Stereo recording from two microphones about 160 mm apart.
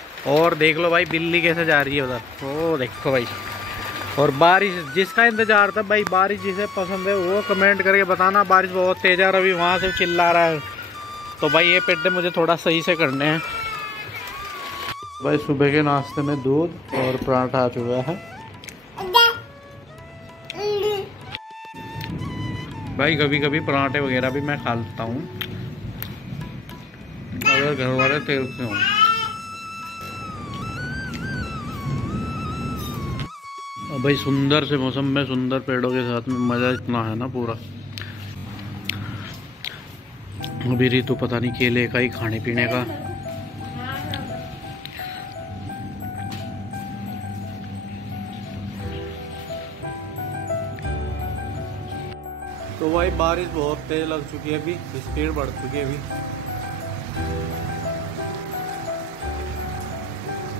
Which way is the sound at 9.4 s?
5° right (ahead or behind).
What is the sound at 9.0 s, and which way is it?
Speech, 15° right (ahead or behind).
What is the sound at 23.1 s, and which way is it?
Speech, 10° right (ahead or behind).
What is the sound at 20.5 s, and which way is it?
Music, 20° right (ahead or behind).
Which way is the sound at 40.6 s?
15° right (ahead or behind).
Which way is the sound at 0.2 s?
Centre (ahead or behind).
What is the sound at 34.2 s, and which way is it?
Speech, 5° right (ahead or behind).